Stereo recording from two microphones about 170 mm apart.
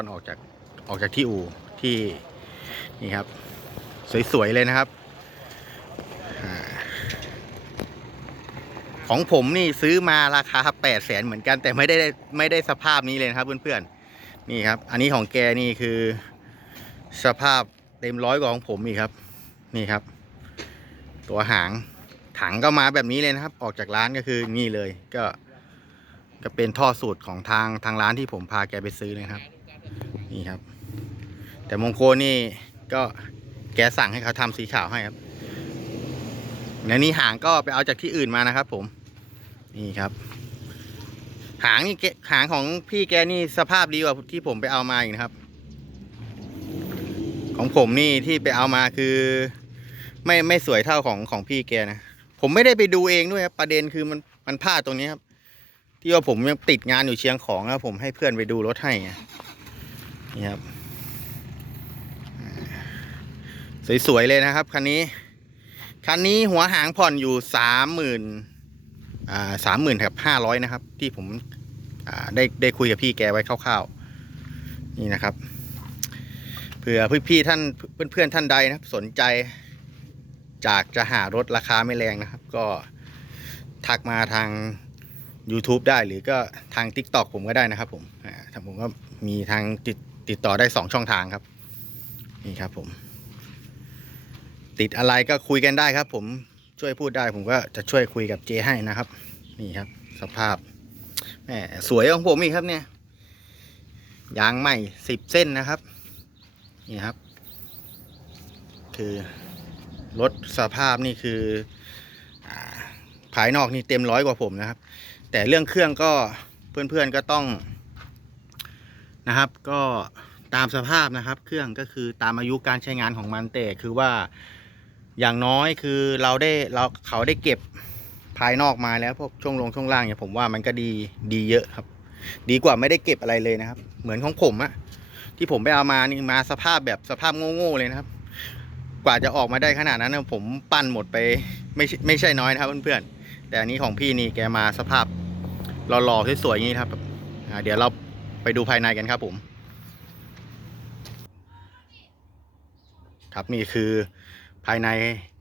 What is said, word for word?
ออกจากออกจากที่อู่ที่นี่ครับสวยๆเลยนะครับของผมนี่ซื้อมาราคาแปดแสนเหมือนกันแต่ไม่ได้ไม่ได้สภาพนี้เลยนะครับเพื่อนๆนี่ครับอันนี้ของแกนี่คือสภาพเต็มร้อยกว่าของผมอีกครับนี่ครับตัวหางถังก็มาแบบนี้เลยนะครับออกจากร้านก็คือนี่เลยก็ก็เป็นท่อสูตรของทางทางร้านที่ผมพาแกไปซื้อเลยครับนี่ครับแต่มงคลนี่ก็แกสั่งให้เขาทำสีขาวให้ครับและนี่หางก็ไปเอาจากที่อื่นมานะครับผมนี่ครับหางนี่หางของพี่แกนี่สภาพดีกว่าที่ผมไปเอามาอีกนะครับของผมนี่ที่ไปเอามาคือไม่ไม่สวยเท่าของของพี่แกนะผมไม่ได้ไปดูเองด้วยครับประเด็นคือมันมันพลาดตรงนี้ครับที่ว่าผมยังติดงานอยู่เชียงของแล้วผมให้เพื่อนไปดูรถให้นี่ครับสวยๆเลยนะครับคันนี้คันนี้หัวหางผ่อนอยู่สามหมื่นอ่าสามหมื่นกับห้าร้อยนะครับที่ผมอ่าได้ได้คุยกับพี่แกไว้คร่าวๆนี่นะครับเผื่อพี่ๆท่านเพื่อนๆท่านใดนะครับสนใจจากจะหารถราคาไม่แรงนะครับก็ทักมาทาง YouTube ได้หรือก็ทาง ติ๊กต็อก ผมก็ได้นะครับผมอ่าทางผมก็มีทางติดติดต่อได้สองช่องทางครับนี่ครับผมติดอะไรก็คุยกันได้ครับผมช่วยพูดได้ผมก็จะช่วยคุยกับเจให้นะครับนี่ครับสภาพแหมสวยของผมอีกครับเนี่ยยางใหม่สิบเส้นนะครับนี่ครับคือรถสภาพนี่คืออ่าภายนอกนี่เต็มร้อยกว่าผมนะครับแต่เรื่องเครื่องก็เพื่อนๆก็ต้องนะครับก็ตามสภาพนะครับเครื่องก็คือตามอายุการใช้งานของมันแต่คือว่าอย่างน้อยคือเราได้เราเขาได้เก็บภายนอกมาแล้วพวกช่วงลงช่วงล่างเนี่ยผมว่ามันก็ดีดีเยอะครับดีกว่าไม่ได้เก็บอะไรเลยนะครับเหมือนของผมอะที่ผมไปเอามานี่มาสภาพแบบสภาพโง่ๆเลยนะครับกว่าจะออกมาได้ขนาดนั้นผมปั้นหมดไปไม่ไม่ใช่น้อยนะครับเพื่อนๆแต่อันนี้ของพี่นี่แกมาสภาพหล่อๆสวยๆอย่างนี้ครับเดี๋ยวเราไปดูภายในกันครับผมครับนี่คือภายใน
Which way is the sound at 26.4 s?
Centre (ahead or behind).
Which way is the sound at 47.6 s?
5° left (ahead or behind).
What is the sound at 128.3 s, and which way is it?
Speech, 15° left (ahead or behind).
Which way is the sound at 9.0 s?
Centre (ahead or behind).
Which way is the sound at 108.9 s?
Centre (ahead or behind).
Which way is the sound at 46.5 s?
40° left (ahead or behind).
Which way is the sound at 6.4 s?
Centre (ahead or behind).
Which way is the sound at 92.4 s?
5° left (ahead or behind).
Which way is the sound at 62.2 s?
Centre (ahead or behind).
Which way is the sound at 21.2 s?
Centre (ahead or behind).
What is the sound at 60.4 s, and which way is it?
Speech, centre (ahead or behind).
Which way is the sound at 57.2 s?
10° left (ahead or behind).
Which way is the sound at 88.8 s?
5° left (ahead or behind).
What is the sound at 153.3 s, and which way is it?
Speech, 5° left (ahead or behind).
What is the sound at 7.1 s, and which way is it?
Vehicle, 85° left.